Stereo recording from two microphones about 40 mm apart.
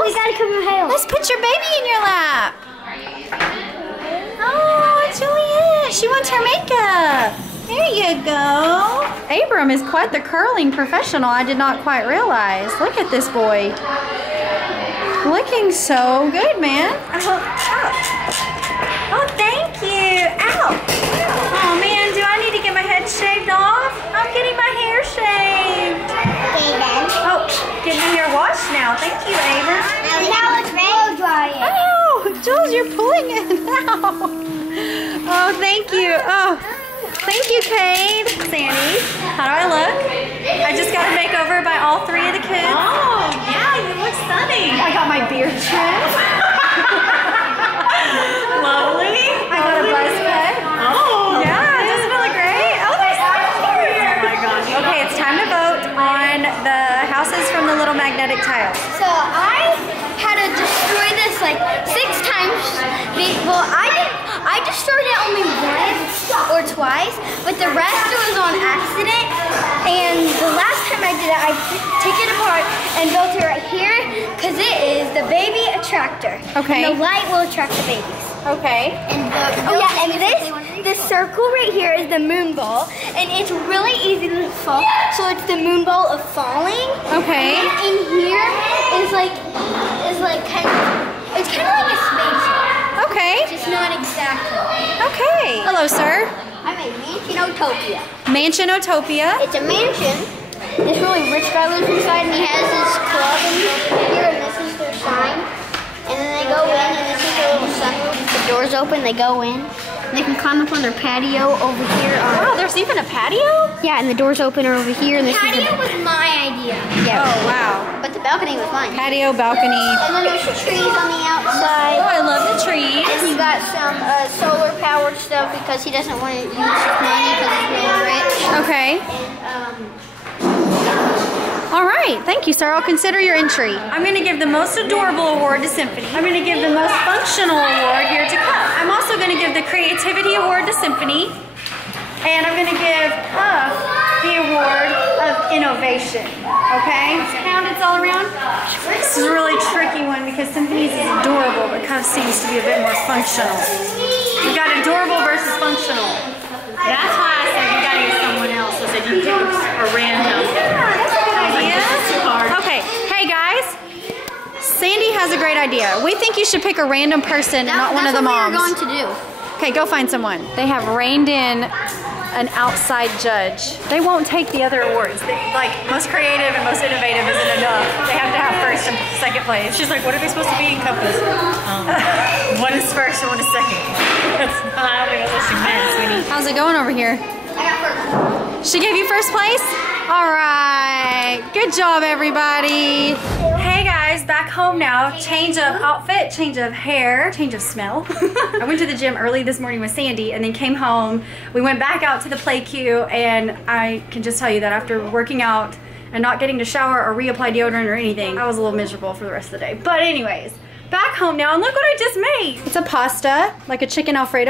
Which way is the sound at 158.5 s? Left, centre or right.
Centre.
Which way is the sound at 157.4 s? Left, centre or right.
Centre.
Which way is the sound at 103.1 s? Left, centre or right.
Right.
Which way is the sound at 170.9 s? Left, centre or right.
Centre.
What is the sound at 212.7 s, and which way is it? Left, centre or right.
A woman's voice, centre.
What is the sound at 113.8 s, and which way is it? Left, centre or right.
Speech, left.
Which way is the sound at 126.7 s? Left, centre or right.
Centre.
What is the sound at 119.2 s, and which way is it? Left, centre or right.
A woman's voice, centre.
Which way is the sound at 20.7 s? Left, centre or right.
Right.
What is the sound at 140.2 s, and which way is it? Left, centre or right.
A woman's voice, centre.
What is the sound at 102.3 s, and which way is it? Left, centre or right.
A child's voice, centre.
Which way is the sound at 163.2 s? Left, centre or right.
Left.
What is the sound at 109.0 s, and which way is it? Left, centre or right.
Speech, left.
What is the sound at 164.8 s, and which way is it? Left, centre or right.
A woman's voice, centre.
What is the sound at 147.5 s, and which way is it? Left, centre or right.
A woman's voice, right.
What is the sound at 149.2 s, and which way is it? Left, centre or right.
A woman's voice, centre.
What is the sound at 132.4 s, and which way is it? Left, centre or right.
A woman's voice, right.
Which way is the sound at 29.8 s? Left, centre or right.
Right.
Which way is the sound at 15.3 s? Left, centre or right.
Centre.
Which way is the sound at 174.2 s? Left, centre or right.
Left.